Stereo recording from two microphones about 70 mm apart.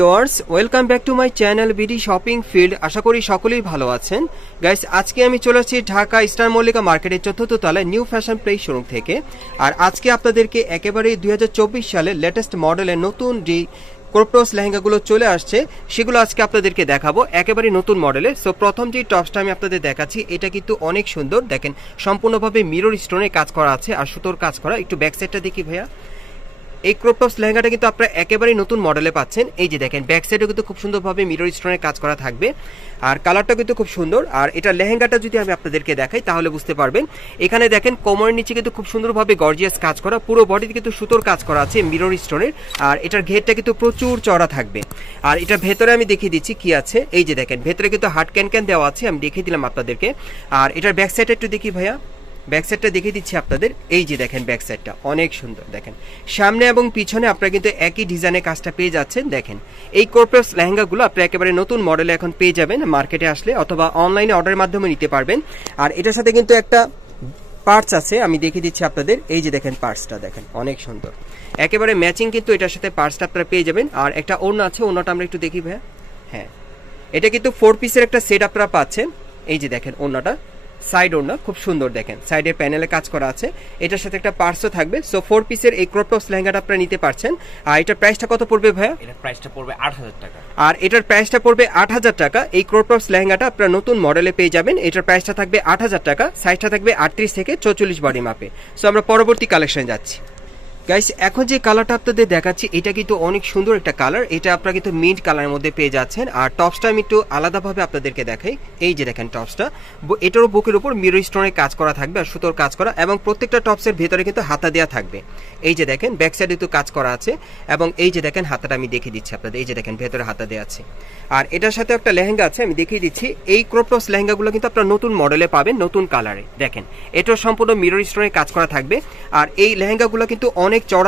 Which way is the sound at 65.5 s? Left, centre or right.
Right.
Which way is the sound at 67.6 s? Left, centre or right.
Right.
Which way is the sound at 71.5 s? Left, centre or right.
Centre.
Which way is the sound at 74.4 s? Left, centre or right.
Right.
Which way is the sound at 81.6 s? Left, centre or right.
Centre.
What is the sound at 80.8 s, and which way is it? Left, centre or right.
Speech, centre.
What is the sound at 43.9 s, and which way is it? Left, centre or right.
Speech, centre.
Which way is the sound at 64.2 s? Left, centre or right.
Centre.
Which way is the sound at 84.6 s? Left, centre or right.
Centre.